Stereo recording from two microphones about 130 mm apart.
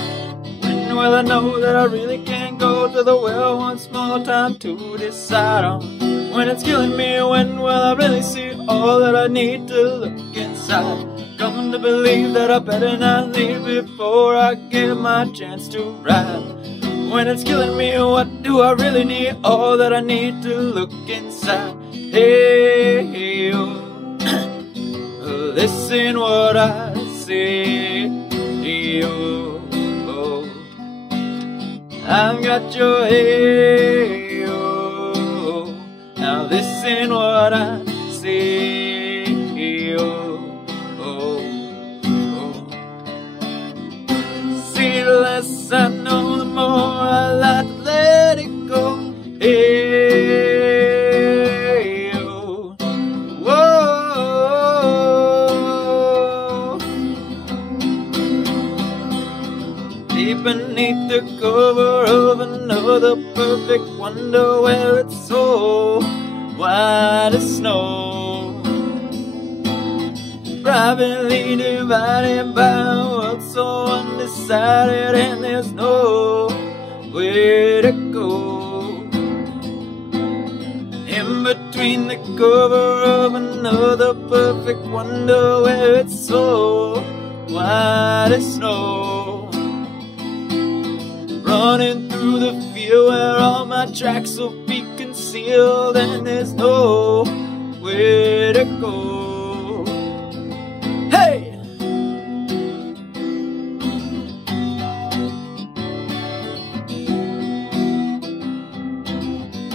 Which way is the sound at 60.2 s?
5° right (ahead or behind).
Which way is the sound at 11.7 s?
Centre (ahead or behind).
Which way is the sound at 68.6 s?
35° right (ahead or behind).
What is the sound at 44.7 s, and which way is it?
Music, 5° right (ahead or behind).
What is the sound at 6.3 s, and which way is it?
Music, centre (ahead or behind).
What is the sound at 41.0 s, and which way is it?
Music, centre (ahead or behind).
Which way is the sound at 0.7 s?
Centre (ahead or behind).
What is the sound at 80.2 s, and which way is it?
Music, 35° right (ahead or behind).